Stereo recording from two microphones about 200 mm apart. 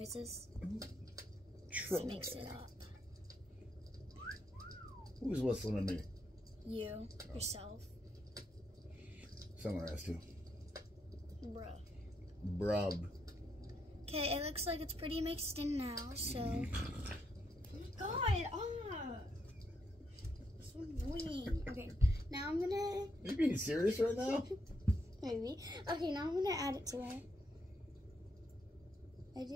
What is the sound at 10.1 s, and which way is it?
Speech, centre (ahead or behind).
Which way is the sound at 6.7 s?
30° right (ahead or behind).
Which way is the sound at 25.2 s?
20° right (ahead or behind).